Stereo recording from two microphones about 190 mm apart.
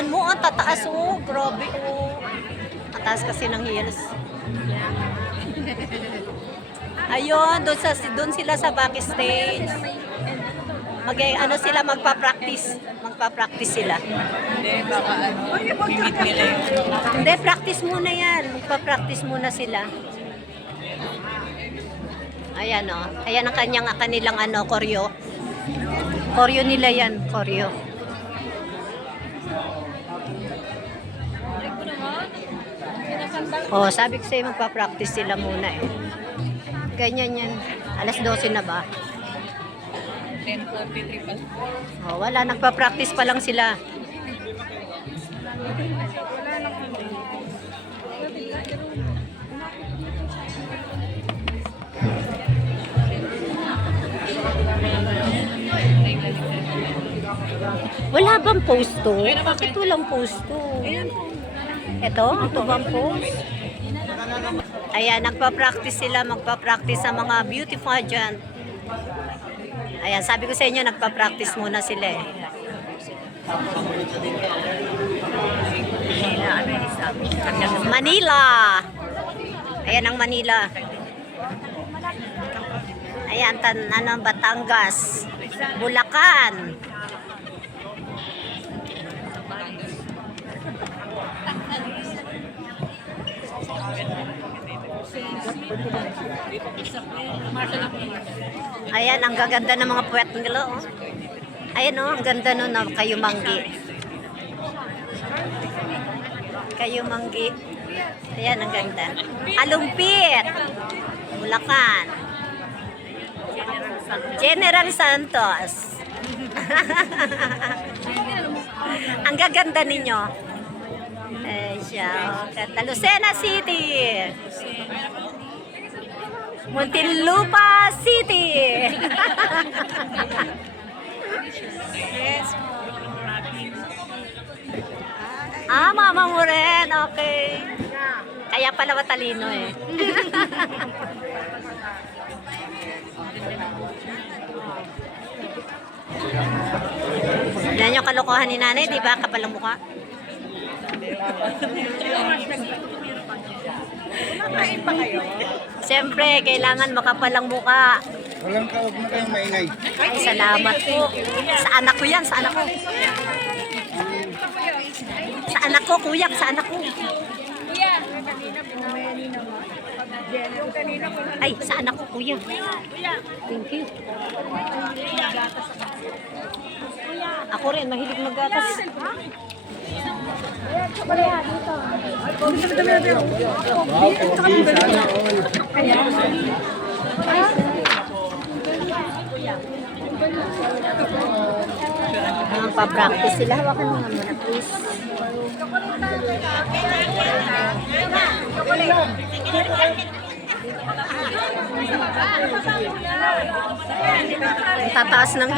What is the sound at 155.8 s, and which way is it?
A man's voice, centre (ahead or behind).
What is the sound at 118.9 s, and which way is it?
Speech, 5° right (ahead or behind).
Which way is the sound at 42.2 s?
15° right (ahead or behind).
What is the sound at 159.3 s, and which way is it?
Speech, 85° right.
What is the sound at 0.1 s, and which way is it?
Music, 5° left (ahead or behind).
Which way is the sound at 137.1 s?
5° right (ahead or behind).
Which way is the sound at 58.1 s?
5° left (ahead or behind).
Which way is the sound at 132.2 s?
30° right (ahead or behind).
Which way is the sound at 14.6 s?
25° right (ahead or behind).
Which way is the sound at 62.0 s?
10° left (ahead or behind).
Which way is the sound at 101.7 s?
5° right (ahead or behind).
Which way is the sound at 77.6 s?
Centre (ahead or behind).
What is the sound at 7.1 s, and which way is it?
A woman's voice, centre (ahead or behind).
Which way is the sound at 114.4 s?
10° right (ahead or behind).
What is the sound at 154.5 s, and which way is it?
A woman's voice, 30° right (ahead or behind).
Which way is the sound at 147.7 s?
5° right (ahead or behind).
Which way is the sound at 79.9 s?
5° right (ahead or behind).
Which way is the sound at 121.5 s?
Centre (ahead or behind).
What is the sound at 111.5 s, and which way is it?
Speech, 5° right (ahead or behind).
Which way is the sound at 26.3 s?
10° right (ahead or behind).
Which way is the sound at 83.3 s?
10° right (ahead or behind).